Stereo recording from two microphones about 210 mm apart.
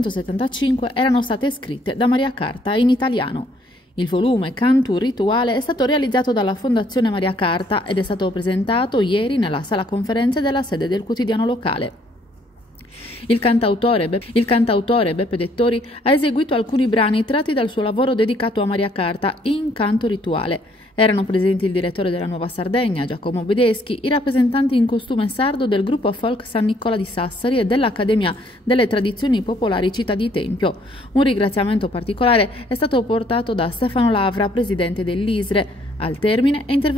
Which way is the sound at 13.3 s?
25° left (ahead or behind).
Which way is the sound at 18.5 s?
25° left (ahead or behind).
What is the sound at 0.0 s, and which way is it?
Speech, 20° left (ahead or behind).